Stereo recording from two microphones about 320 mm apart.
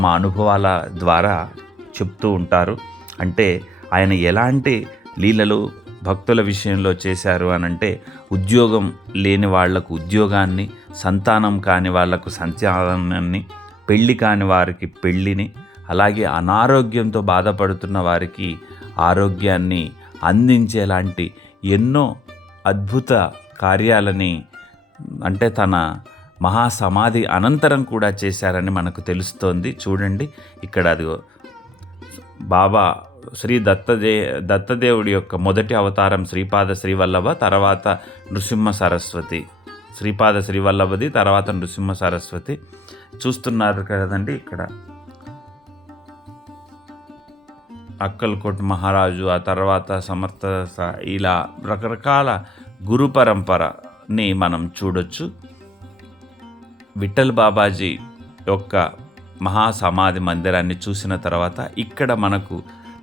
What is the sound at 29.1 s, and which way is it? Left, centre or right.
Speech, centre.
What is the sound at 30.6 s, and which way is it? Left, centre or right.
Speech, centre.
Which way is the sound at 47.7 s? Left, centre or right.
Centre.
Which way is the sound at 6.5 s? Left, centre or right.
Centre.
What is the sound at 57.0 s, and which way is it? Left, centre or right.
Speech, centre.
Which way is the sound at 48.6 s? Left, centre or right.
Centre.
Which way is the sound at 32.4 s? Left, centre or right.
Centre.